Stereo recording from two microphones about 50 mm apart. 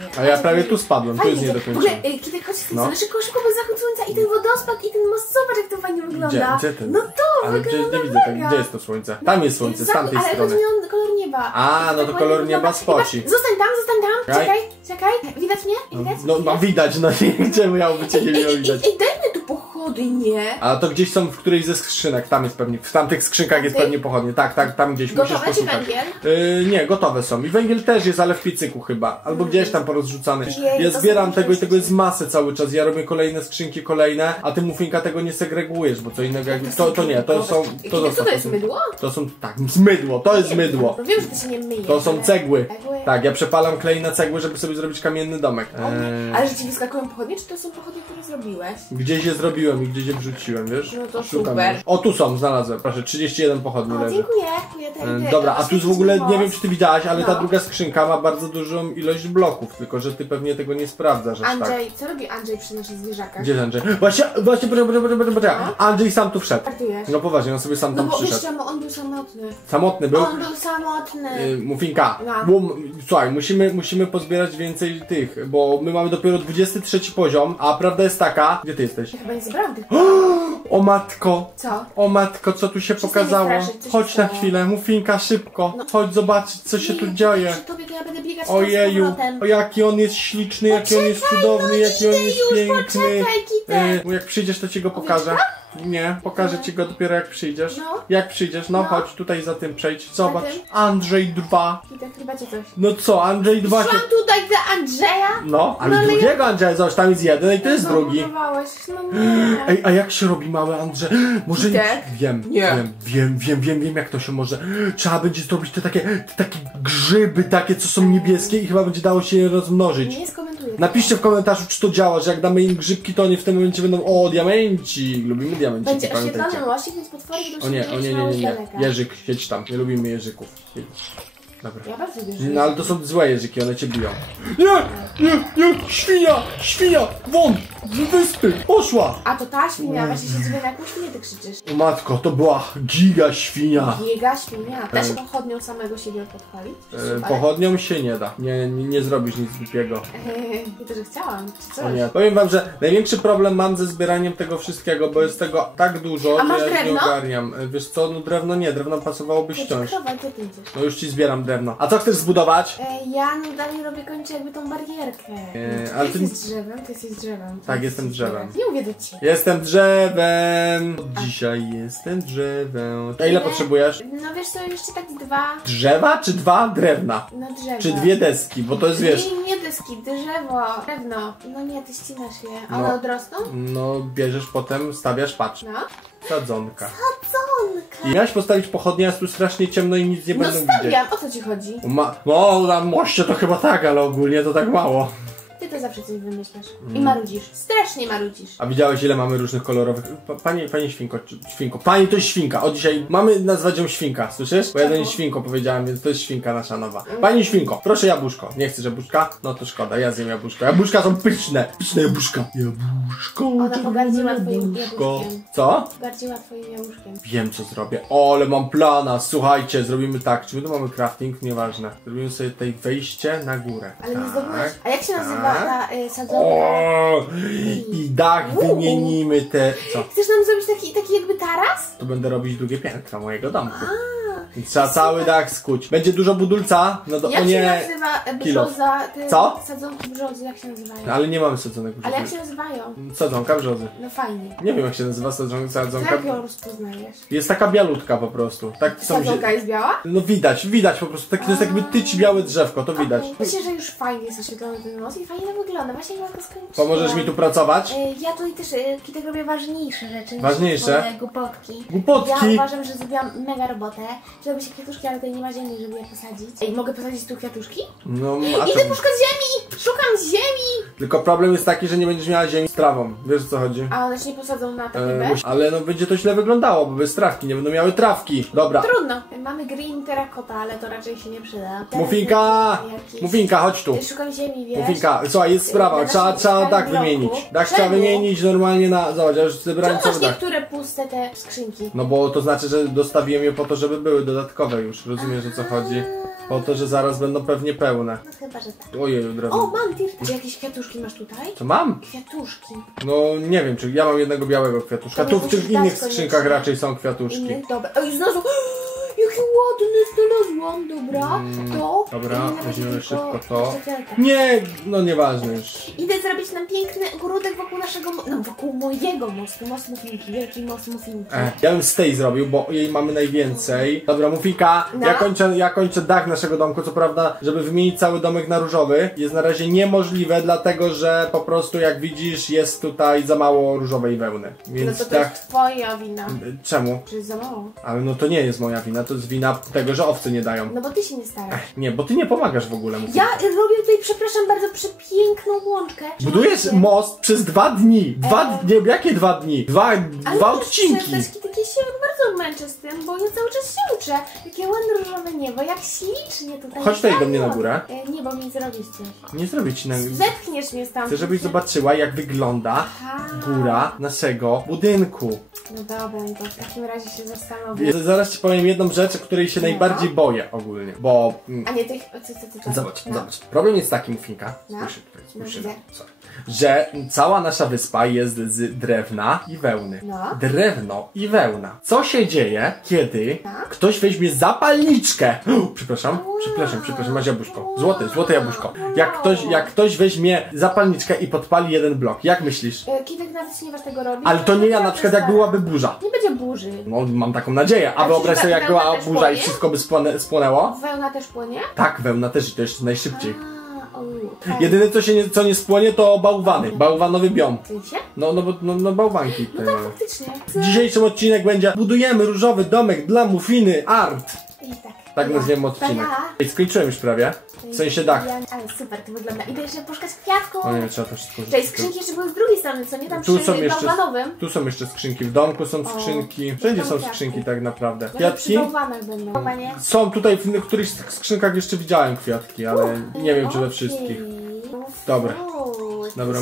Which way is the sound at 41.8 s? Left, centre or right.
Right.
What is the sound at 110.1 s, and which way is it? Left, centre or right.
Speech, right.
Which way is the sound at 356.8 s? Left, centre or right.
Right.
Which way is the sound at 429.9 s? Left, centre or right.
Right.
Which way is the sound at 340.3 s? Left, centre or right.
Right.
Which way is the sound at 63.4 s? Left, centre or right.
Right.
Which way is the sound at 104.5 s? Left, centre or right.
Left.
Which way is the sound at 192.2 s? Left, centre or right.
Right.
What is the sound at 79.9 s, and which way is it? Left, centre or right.
Speech, right.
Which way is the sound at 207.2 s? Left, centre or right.
Right.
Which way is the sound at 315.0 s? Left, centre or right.
Right.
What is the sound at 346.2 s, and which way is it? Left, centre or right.
Speech, right.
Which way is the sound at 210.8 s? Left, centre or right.
Right.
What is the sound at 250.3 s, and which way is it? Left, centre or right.
Speech, right.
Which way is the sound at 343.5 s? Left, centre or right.
Left.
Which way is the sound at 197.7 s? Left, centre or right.
Left.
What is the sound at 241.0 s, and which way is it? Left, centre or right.
Speech, right.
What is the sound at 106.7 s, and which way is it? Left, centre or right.
Speech, right.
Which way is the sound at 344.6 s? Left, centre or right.
Left.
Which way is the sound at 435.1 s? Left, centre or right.
Right.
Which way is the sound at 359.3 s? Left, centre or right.
Right.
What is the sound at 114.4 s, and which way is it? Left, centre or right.
Speech, right.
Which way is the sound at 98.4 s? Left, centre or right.
Centre.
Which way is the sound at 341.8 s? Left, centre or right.
Right.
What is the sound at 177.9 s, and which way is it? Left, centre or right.
Mantra, right.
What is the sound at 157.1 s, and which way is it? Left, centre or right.
Speech, right.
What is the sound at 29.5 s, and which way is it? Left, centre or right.
Speech, right.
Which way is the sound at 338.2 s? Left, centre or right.
Right.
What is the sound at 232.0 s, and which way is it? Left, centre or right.
Speech, right.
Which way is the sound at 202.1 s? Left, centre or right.
Right.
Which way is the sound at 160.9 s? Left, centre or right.
Right.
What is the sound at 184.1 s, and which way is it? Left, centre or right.
Speech, right.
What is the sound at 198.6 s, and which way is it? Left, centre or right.
Speech, right.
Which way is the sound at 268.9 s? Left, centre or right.
Left.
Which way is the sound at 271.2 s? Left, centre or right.
Right.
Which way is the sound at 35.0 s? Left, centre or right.
Right.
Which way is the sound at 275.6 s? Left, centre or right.
Right.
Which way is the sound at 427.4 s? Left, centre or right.
Right.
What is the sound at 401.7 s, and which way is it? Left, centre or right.
Speech, right.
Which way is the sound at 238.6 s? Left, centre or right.
Left.